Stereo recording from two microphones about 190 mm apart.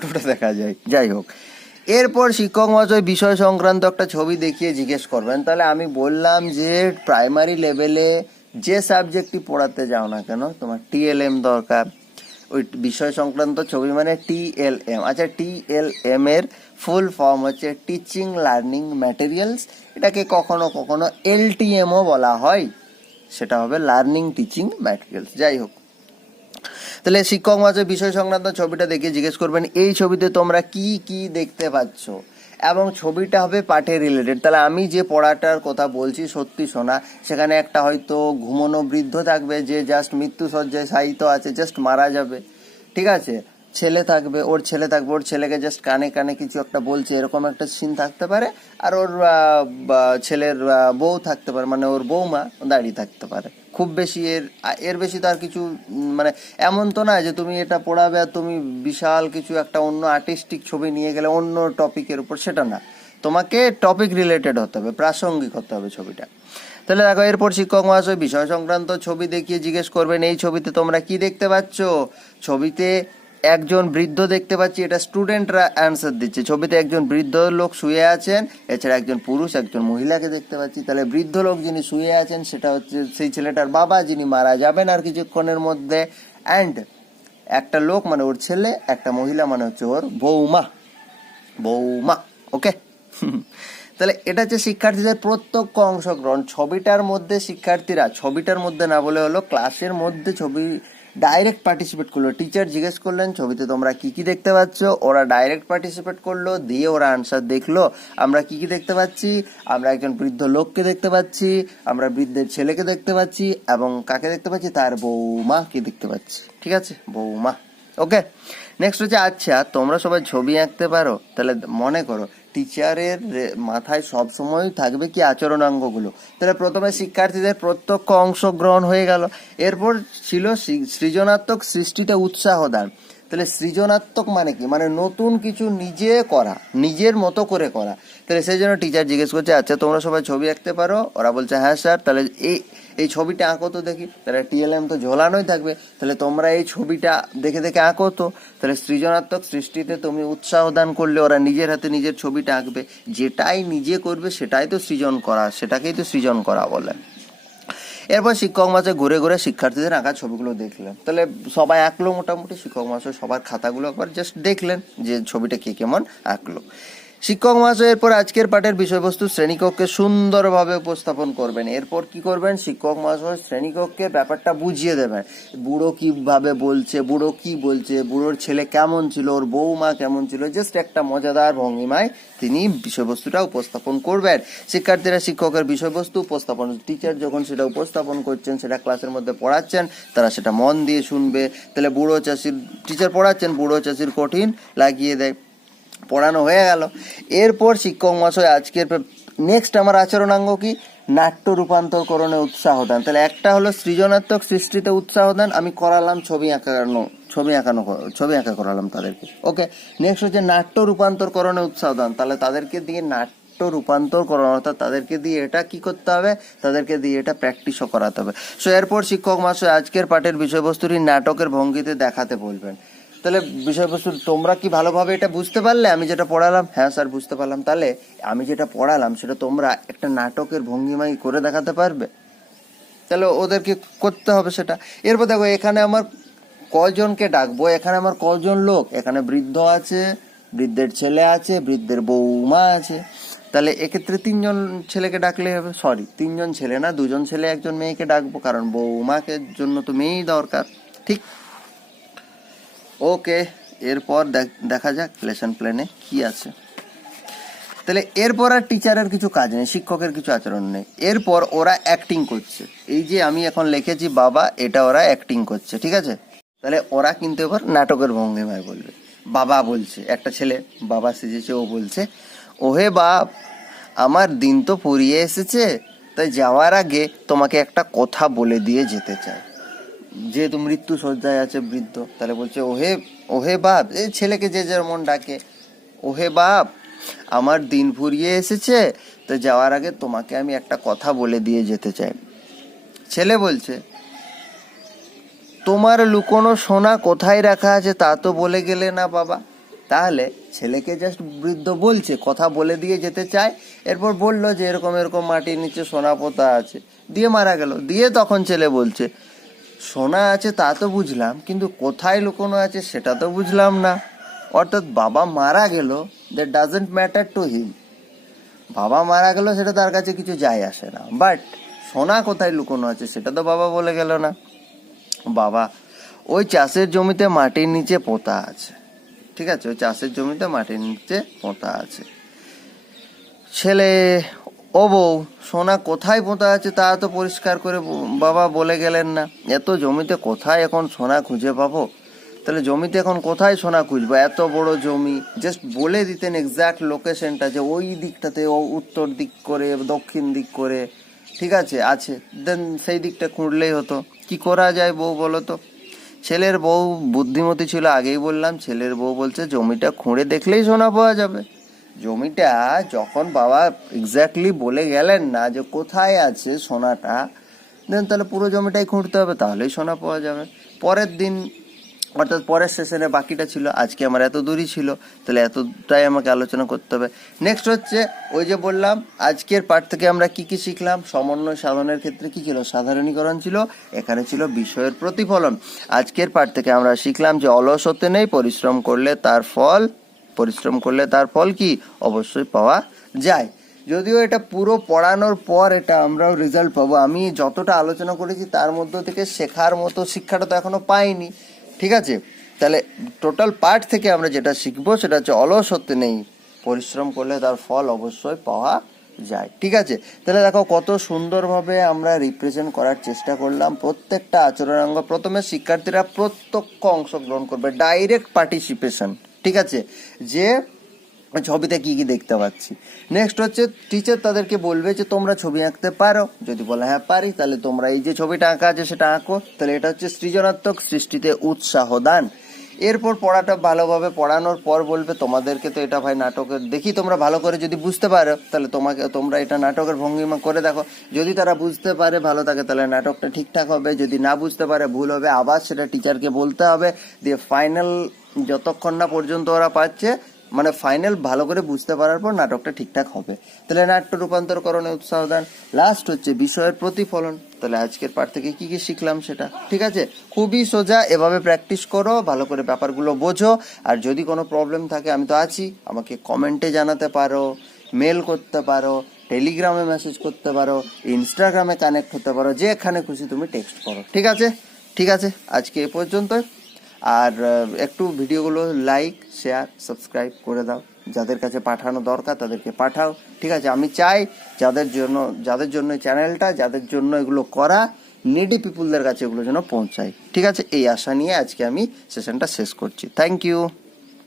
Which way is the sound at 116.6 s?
5° right (ahead or behind).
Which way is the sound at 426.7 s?
10° right (ahead or behind).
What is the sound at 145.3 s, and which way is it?
Speech, 25° right (ahead or behind).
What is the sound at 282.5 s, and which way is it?
Speech, centre (ahead or behind).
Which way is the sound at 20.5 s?
20° right (ahead or behind).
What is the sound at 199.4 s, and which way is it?
A man's voice, 15° left (ahead or behind).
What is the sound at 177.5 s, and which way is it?
Speech, 20° left (ahead or behind).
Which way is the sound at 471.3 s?
15° left (ahead or behind).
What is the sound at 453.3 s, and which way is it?
Speech, 20° left (ahead or behind).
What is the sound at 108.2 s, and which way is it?
Speech, centre (ahead or behind).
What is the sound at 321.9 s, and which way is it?
A man's voice, 5° right (ahead or behind).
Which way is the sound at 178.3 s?
Centre (ahead or behind).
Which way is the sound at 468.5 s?
20° left (ahead or behind).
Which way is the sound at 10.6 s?
15° right (ahead or behind).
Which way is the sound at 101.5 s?
35° left (ahead or behind).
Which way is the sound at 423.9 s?
5° right (ahead or behind).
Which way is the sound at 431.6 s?
20° left (ahead or behind).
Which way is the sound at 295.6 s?
Centre (ahead or behind).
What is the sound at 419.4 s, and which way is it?
Speech, centre (ahead or behind).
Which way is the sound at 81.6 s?
25° left (ahead or behind).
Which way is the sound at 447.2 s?
5° left (ahead or behind).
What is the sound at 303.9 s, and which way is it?
Speech, 10° left (ahead or behind).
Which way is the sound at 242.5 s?
30° left (ahead or behind).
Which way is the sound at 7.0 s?
15° right (ahead or behind).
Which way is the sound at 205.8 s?
20° right (ahead or behind).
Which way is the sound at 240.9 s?
30° right (ahead or behind).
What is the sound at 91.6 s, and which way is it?
Speech, centre (ahead or behind).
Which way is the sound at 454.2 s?
Centre (ahead or behind).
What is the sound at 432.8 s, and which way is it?
Speech, centre (ahead or behind).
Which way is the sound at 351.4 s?
Centre (ahead or behind).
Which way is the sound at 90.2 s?
30° right (ahead or behind).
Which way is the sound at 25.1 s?
5° right (ahead or behind).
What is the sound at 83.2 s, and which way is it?
Speech, centre (ahead or behind).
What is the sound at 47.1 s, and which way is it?
Speech, 25° right (ahead or behind).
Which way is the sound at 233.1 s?
Centre (ahead or behind).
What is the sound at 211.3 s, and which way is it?
A man's voice, 5° right (ahead or behind).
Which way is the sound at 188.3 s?
15° right (ahead or behind).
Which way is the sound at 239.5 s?
30° left (ahead or behind).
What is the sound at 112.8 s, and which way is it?
Speech, 25° right (ahead or behind).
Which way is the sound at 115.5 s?
30° right (ahead or behind).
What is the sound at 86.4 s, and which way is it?
Speech, 20° left (ahead or behind).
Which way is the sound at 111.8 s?
15° left (ahead or behind).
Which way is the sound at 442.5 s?
Centre (ahead or behind).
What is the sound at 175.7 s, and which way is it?
Speech, 25° right (ahead or behind).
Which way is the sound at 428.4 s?
5° left (ahead or behind).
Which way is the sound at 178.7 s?
20° right (ahead or behind).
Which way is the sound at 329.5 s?
Centre (ahead or behind).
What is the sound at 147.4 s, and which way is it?
Speech, 5° left (ahead or behind).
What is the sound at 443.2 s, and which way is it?
Speech, 25° left (ahead or behind).